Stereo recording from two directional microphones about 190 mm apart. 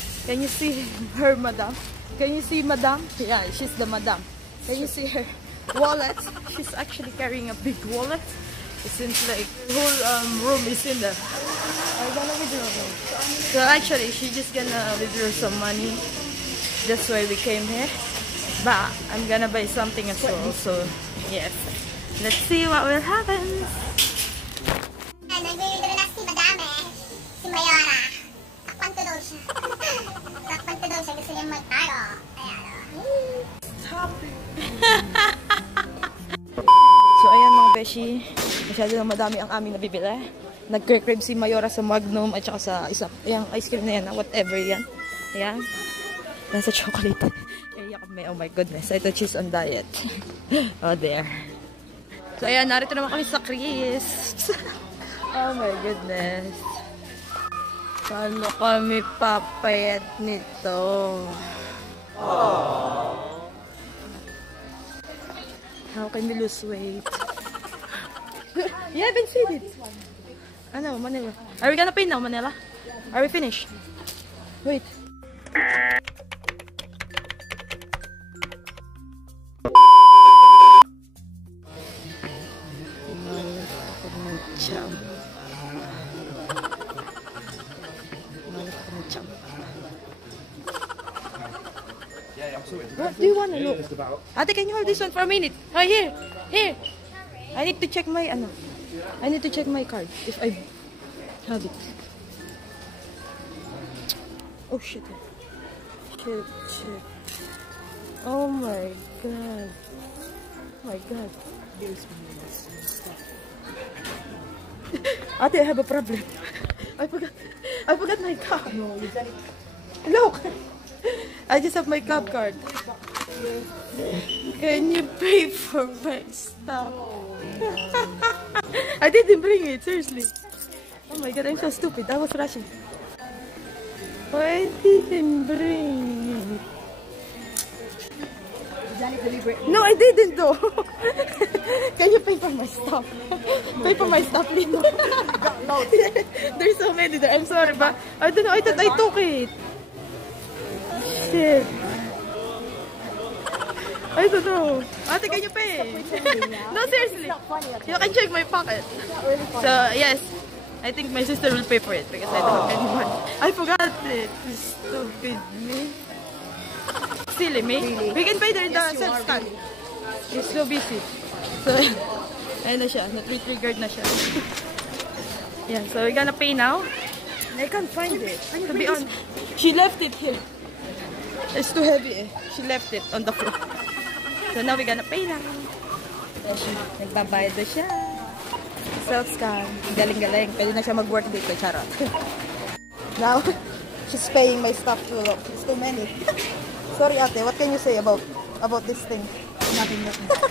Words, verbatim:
Can you see her, madam? Can you see madam? Yeah, she's the madam. Can you see her wallet? She's actually carrying a big wallet. It seems like the whole um, room is in there. I'm gonna withdraw them. So actually, she's just gonna withdraw some money. That's why we came here. But I'm gonna buy something as well. So yes, let's see what will happen. Nag-withdraw na si madame, si Mayora. Takpan ko daw siya. Takpan ko daw siya. Gusto niya magtaro. So ayan mga beshi, masyado na madami ang aming nabibili. Nag-crib si Mayora sa Magnum at saka sa isa, yung ice cream na yan, whatever yan. Ayan, nasa chocolate area kami. Oh my goodness, ito cheese on diet. Oh there. So ayan, narito naman kami sa crisps. Oh my goodness, paano kami papayat nito? Aww. How can we lose weight? You haven't seen it. I know, Manila. Are we gonna pay now, Manila? Are we finished? Wait. What do you want to look? Ate, can you hold this one for a minute? Oh, here, here. I need to check my ano. I need to check my card if I have it. Oh shit! Shit! Shit! Oh my god! Oh my god! Ate, I have a problem. I forgot. I forgot my card. No, you got it. Look. I just have my club card. Can you pay for my stuff? I didn't bring it, seriously. Oh my god, I'm so stupid. I was rushing. I didn't bring it. No, I didn't though. Can you pay for my stuff? Pay for my stuff, please. There's so many there. I'm sorry, but I don't know. I thought I took it. Shit. I don't know. Ate, can you pay? No, seriously. You can check my pocket. So, yes. I think my sister will pay for it because I don't have any money. I forgot it. Stupid me. Silly me. We can pay there in the self-scan. It's so busy. So, ayun na siya. Na-triggered na siya. Yeah, so we're gonna pay now. I can't find it. To be honest, she left it here. It's too heavy eh. She left it on the floor. So now we're gonna pay now. Nagbabayad na siya. Self-scan. Galing-galing. Pwede na siya mag-work dito. Charot. Now, she's paying my stuff too long. It's too many. Sorry ate, what can you say about about this thing? Nothing, nothing.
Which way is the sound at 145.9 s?
50° left (ahead or behind).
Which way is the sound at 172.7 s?
40° left (ahead or behind).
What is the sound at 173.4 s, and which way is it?
A woman's voice, 15° left (ahead or behind).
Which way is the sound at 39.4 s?
15° left (ahead or behind).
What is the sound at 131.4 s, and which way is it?
Speech, 10° left (ahead or behind).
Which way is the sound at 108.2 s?
10° left (ahead or behind).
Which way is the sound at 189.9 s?
40° left (ahead or behind).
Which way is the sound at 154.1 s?
10° left (ahead or behind).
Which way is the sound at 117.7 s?
20° left (ahead or behind).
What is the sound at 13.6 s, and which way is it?
Hair dryer, centre (ahead or behind).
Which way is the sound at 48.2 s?
50° left (ahead or behind).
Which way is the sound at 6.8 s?
Centre (ahead or behind).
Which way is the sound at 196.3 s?
20° left (ahead or behind).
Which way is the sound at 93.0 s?
20° left (ahead or behind).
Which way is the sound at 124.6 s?
Centre (ahead or behind).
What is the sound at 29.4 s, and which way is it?
Baby laughter, centre (ahead or behind).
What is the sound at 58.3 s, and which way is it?
Speech, centre (ahead or behind).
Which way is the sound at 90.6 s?
Centre (ahead or behind).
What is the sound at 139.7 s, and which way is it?
Speech, 10° left (ahead or behind).